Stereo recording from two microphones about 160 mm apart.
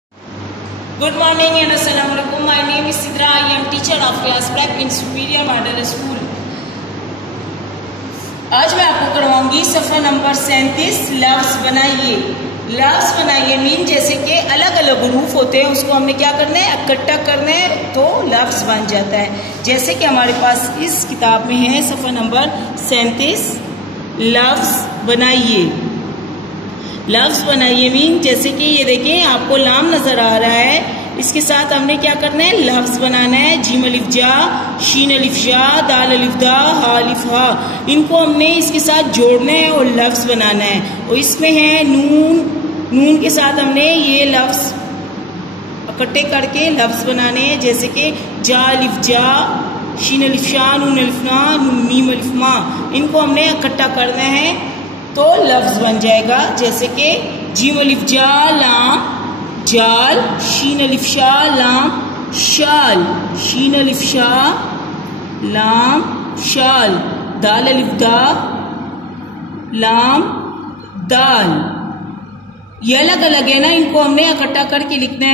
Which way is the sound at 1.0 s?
55° left (ahead or behind).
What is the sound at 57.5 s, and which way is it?
A woman's voice, 45° left (ahead or behind).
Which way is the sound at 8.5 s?
65° left (ahead or behind).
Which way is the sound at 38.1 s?
45° left (ahead or behind).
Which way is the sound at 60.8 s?
50° left (ahead or behind).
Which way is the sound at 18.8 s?
75° left (ahead or behind).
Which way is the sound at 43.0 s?
50° left (ahead or behind).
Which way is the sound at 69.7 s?
55° left (ahead or behind).